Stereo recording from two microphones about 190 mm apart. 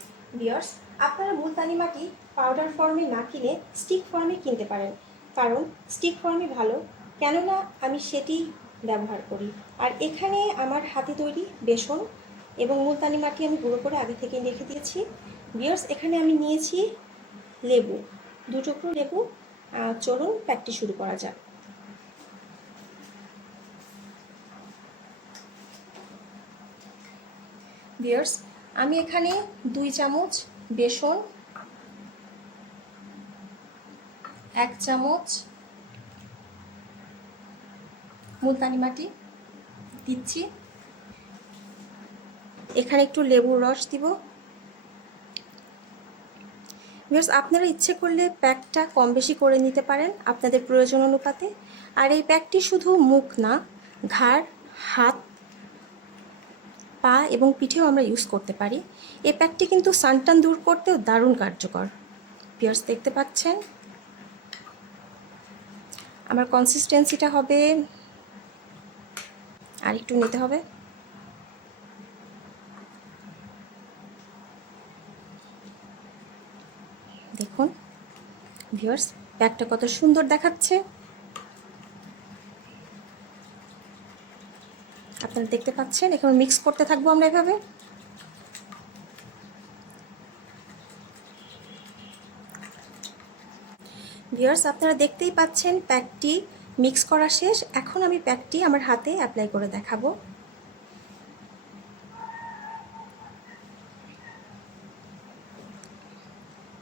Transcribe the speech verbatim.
Viewers, আপনারা মুলতানি মাটি powder ফর্মে না কিনে স্টিক ফর্মে কিনতে পারেন, কারণ স্টিক ফর্মে ভালো, কেননা আমি সেটি ব্যবহার করি। আর এখানে আমার হাতে তৈরি বেসন এবং মুলতানি মাটি আমি গুঁড়ো করে আগে থেকে রেখে দিয়েছি। ভিউয়ার্স, এখানে আমি নিয়েছি লেবু, দু টুকরো লেবু। চলুন প্যাকটি শুরু করা যাক। ভিউয়ার্স, আমি এখানে দুই চামচ বেসন, এক চামচ মুলতানি মাটি দিচ্ছি। এখানে একটু লেবুর রস দিব। ভিউয়ার্স, আপনারা ইচ্ছে করলে প্যাকটা কম বেশি করে নিতে পারেন আপনাদের প্রয়োজন অনুপাতে। আর এই প্যাকটি শুধু মুখ না, ঘাড়, হাত, পা এবং পিঠেও আমরা ইউজ করতে পারি। এই প্যাকটি কিন্তু সানটান দূর করতেও দারুণ কার্যকর। ভিউয়ার্স, দেখতে পাচ্ছেন আমার কনসিস্টেন্সিটা হবে, আর একটু নিতে হবে। দেখুন ভিউয়ার্স, প্যাকটা কত সুন্দর দেখাচ্ছে, আপনারা দেখতে পাচ্ছেন। এখন মিক্স করতে থাকবো আমরা এভাবে। ভিউয়ার্স, আপনারা দেখতেই পাচ্ছেন প্যাকটি মিক্স করা শেষ। এখন আমি প্যাকটি আমার হাতে অ্যাপ্লাই করে দেখাবো।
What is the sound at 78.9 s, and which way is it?
A woman's voice, 65° right (ahead or behind).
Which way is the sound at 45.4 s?
70° right (ahead or behind).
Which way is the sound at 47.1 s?
70° right (ahead or behind).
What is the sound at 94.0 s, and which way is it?
A woman's voice, 65° right (ahead or behind).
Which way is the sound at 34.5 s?
50° right (ahead or behind).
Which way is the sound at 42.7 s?
70° right (ahead or behind).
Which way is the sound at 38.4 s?
55° right (ahead or behind).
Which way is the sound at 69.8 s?
65° right (ahead or behind).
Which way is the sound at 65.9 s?
65° right (ahead or behind).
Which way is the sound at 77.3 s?
70° right (ahead or behind).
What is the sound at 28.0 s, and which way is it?
A woman's voice, 55° right (ahead or behind).